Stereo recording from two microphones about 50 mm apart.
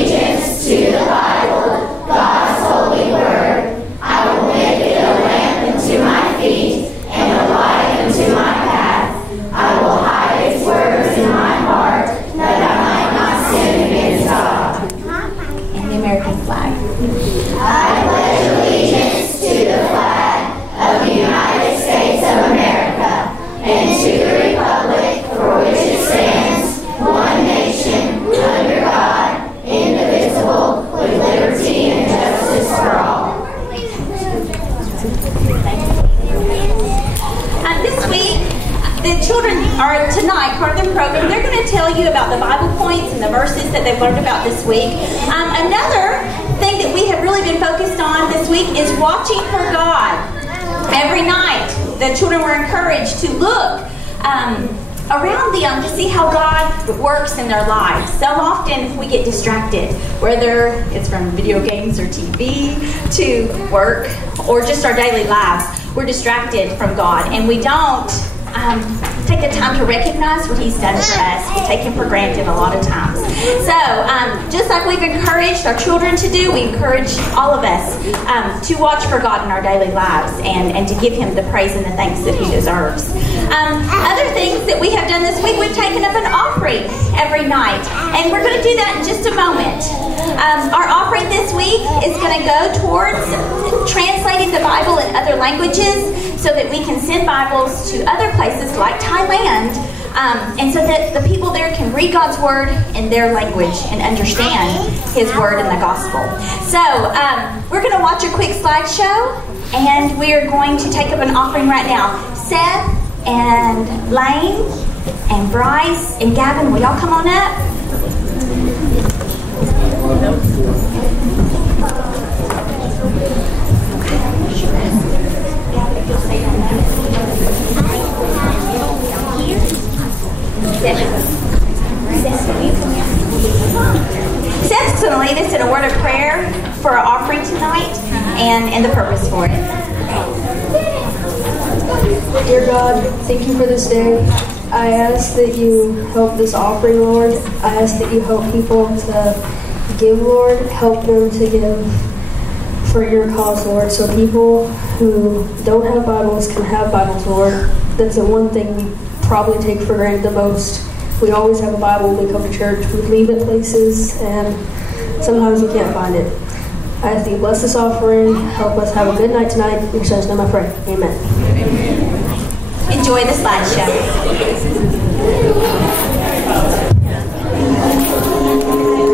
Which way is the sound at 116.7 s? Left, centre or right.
Left.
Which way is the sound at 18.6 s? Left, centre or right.
Centre.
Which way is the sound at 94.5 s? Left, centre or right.
Centre.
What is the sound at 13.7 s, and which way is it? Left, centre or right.
Choir, right.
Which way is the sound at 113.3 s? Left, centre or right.
Centre.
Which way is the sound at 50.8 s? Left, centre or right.
Right.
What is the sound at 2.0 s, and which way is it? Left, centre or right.
Crowd, right.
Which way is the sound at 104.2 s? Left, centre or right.
Centre.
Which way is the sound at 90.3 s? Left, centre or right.
Centre.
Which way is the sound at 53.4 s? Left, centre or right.
Centre.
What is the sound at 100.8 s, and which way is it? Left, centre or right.
A woman's voice, left.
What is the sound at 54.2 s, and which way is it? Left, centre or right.
A woman's voice, centre.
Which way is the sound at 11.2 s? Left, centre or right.
Centre.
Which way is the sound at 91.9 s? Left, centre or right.
Centre.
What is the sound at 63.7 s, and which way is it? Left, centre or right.
Speech, left.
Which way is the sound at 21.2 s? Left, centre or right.
Right.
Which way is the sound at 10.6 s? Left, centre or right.
Right.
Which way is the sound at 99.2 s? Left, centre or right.
Centre.